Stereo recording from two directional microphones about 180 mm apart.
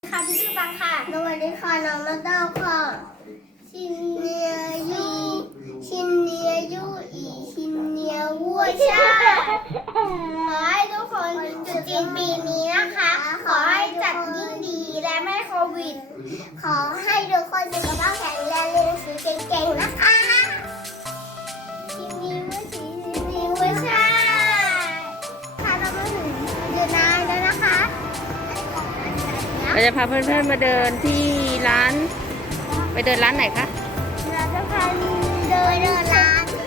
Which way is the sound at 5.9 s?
15° left (ahead or behind).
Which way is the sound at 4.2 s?
15° left (ahead or behind).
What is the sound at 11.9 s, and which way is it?
A child's voice, 5° right (ahead or behind).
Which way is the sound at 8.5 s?
5° right (ahead or behind).